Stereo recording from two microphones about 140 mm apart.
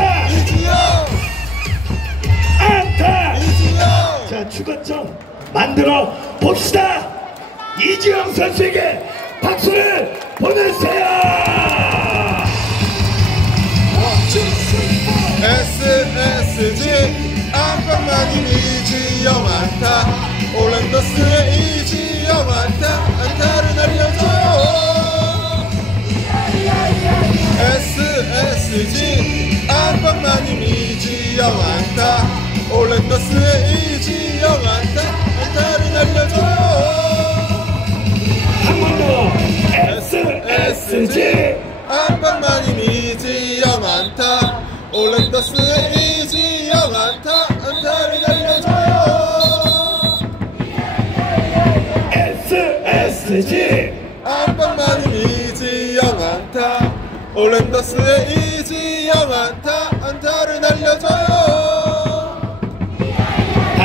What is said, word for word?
안타. 자, 추가점 만들어 봅시다. 이지영 선수에게 박수를 보내주세요. 에스에스지 안방만인 이지영 안타. 올란더스의 이지영 안타. 안타를 날려줘요. 에스에스지 안방만인 이지영 안타. 올란더스의 이지영 안타. 안타를 날려줘요. 한 번 더. 에스에스지 안방만인 이지영 안타. 올란더스의 이지영 안타. 안타를 날려줘요. 에스에스지 안방만인 이지영 안타. 올란더스의 이지영 안타. 안타를 날려줘요.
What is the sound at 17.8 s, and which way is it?
Music, 30° left (ahead or behind).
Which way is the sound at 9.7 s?
25° right (ahead or behind).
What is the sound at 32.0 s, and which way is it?
Music, 35° left (ahead or behind).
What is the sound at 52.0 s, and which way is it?
Music, 10° right (ahead or behind).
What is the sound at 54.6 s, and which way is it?
Music, 45° left (ahead or behind).